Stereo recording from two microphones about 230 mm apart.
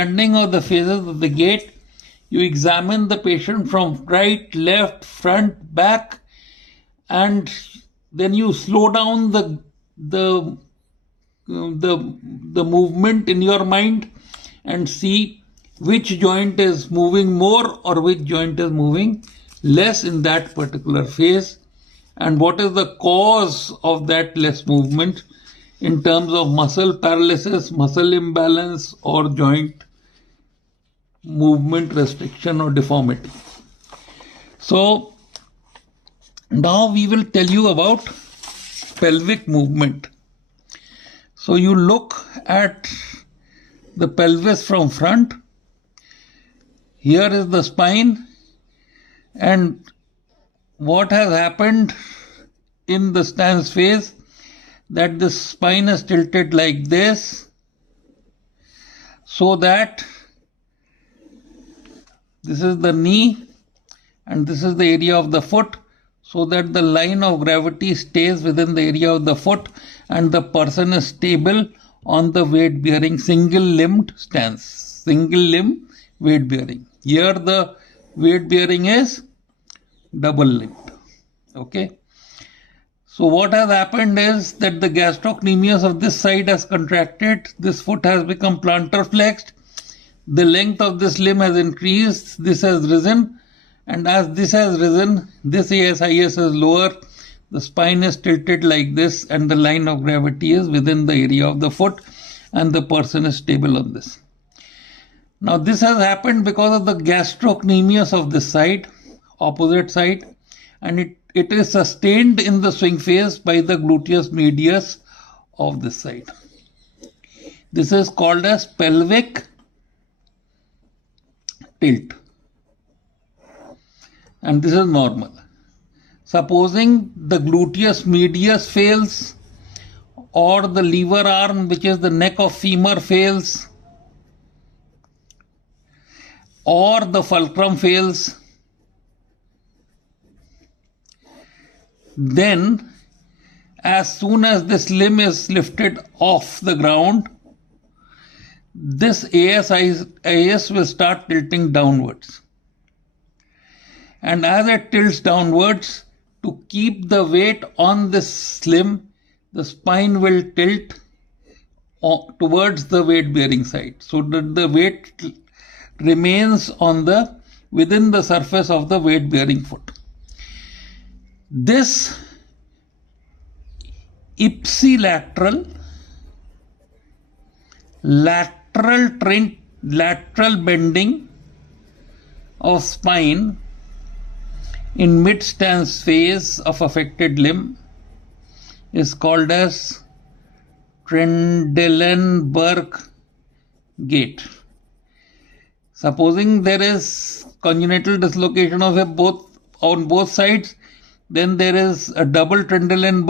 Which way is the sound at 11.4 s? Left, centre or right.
Left.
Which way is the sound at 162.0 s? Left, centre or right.
Left.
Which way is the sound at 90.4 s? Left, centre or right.
Left.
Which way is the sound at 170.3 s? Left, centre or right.
Left.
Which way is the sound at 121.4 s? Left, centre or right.
Left.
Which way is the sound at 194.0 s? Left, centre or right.
Left.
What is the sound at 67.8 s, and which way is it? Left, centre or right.
A man's voice, left.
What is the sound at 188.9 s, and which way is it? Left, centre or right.
Speech, left.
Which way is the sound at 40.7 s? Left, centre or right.
Left.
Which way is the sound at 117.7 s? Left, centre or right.
Left.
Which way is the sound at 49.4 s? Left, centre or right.
Left.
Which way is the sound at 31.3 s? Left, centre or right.
Centre.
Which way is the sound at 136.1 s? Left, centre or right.
Left.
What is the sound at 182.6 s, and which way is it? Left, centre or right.
A man's voice, left.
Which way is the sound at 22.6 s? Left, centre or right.
Left.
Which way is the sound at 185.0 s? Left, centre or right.
Left.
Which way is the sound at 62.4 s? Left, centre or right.
Left.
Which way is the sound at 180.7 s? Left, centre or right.
Left.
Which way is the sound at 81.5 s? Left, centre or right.
Left.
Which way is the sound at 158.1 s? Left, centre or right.
Left.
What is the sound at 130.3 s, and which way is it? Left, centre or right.
A man's voice, left.